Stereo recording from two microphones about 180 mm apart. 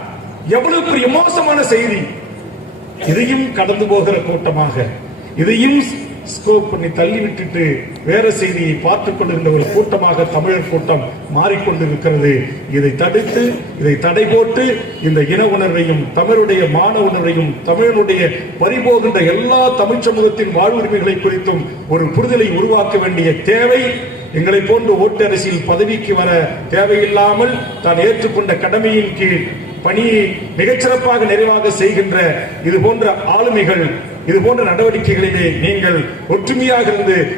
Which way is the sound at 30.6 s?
55° left (ahead or behind).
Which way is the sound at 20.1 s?
55° left (ahead or behind).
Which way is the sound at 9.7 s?
55° left (ahead or behind).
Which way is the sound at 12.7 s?
50° left (ahead or behind).